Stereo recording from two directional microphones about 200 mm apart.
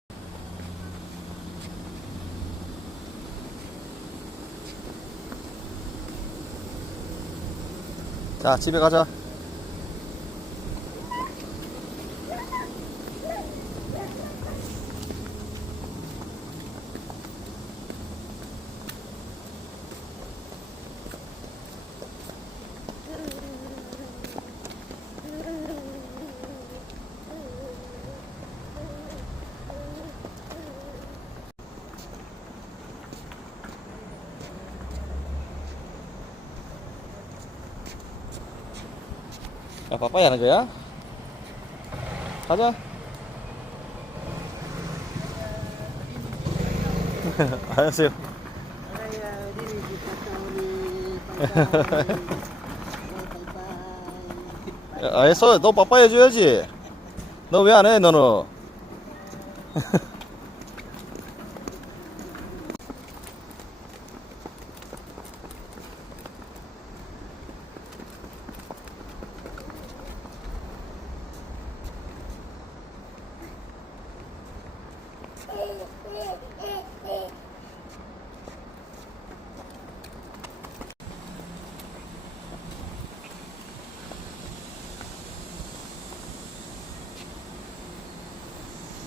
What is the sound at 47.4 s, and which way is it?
Speech, 15° left (ahead or behind).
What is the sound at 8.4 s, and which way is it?
Speech, 15° left (ahead or behind).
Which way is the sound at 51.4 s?
20° left (ahead or behind).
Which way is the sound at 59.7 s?
15° left (ahead or behind).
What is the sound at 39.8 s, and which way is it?
Speech, 30° left (ahead or behind).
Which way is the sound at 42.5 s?
25° left (ahead or behind).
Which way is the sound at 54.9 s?
25° left (ahead or behind).